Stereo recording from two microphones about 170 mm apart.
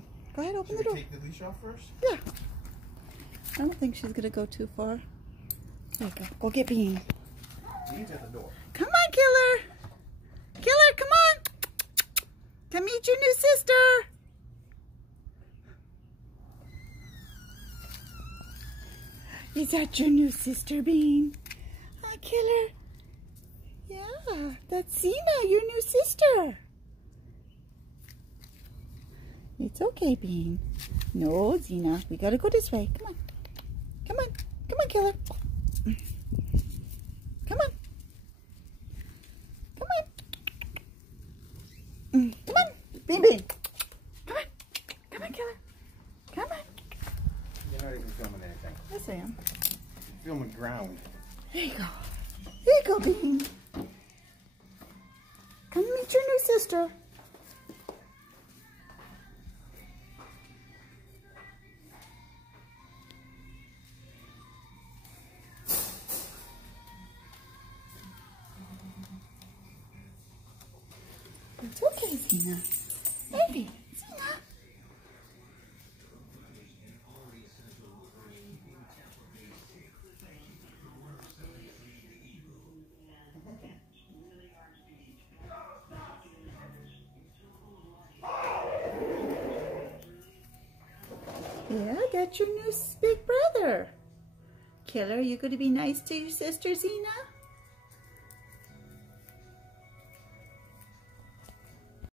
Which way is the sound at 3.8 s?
55° right (ahead or behind).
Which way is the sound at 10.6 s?
35° right (ahead or behind).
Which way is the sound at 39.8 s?
30° right (ahead or behind).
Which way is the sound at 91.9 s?
30° right (ahead or behind).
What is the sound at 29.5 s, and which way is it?
A child's voice, 30° right (ahead or behind).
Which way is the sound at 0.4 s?
35° right (ahead or behind).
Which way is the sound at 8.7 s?
30° right (ahead or behind).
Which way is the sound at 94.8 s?
35° right (ahead or behind).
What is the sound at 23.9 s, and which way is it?
A child's voice, 30° right (ahead or behind).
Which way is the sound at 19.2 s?
25° right (ahead or behind).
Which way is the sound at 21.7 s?
45° right (ahead or behind).